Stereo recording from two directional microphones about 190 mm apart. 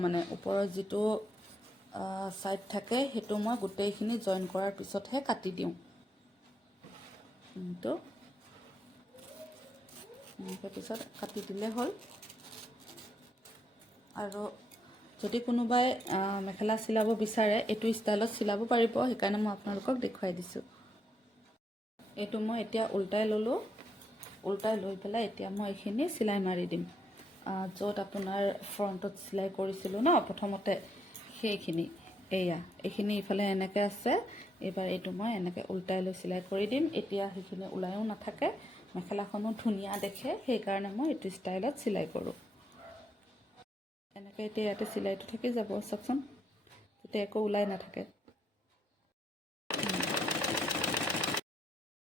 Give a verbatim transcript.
মানে ওপৰৰ যেটো সাইড থাকে হেতু মই গুটেইখিনি জয়েন কৰাৰ পিছতহে কাটি দিওঁ তো এই পিছত কাটি দিলে হল আৰু যদি কোনোবাই মেখেলা চিলাব বিচাৰে এটো ষ্টাইলত চিলাব পাৰিব হেকাৰণে মই আপোনালোকক দেখুৱাই দিছো এটো মই এতিয়া উল্টাই ললো উল্টাই লৈ পেলাই এতিয়া মই এখিনি চিলাই মাৰি দিম যত আপোনাৰ ফ্ৰন্টত চিলাই কৰিছিল ন প্ৰথমতে সেইখিনি এয়া এখিনি ইফালে এনেকে আছে এবাৰ এটো মই এনেকে উল্টাই লৈ চিলাই কৰি দিম এতিয়া হেখিনি উলায়ও নাথাকে মেখেলাখনো ধুনিয়া দেখে সেই কাৰণে মই এটো ষ্টাইলত চিলাই কৰো এনেকে এতিয়া ইয়াতে চিলাইটো থাকি যাব সবচন তেতিয়া একো উলাই নাথাকে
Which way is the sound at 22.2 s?
30° left (ahead or behind).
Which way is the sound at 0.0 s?
25° left (ahead or behind).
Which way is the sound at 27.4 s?
25° left (ahead or behind).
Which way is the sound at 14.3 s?
5° left (ahead or behind).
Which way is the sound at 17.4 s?
35° left (ahead or behind).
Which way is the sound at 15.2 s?
30° left (ahead or behind).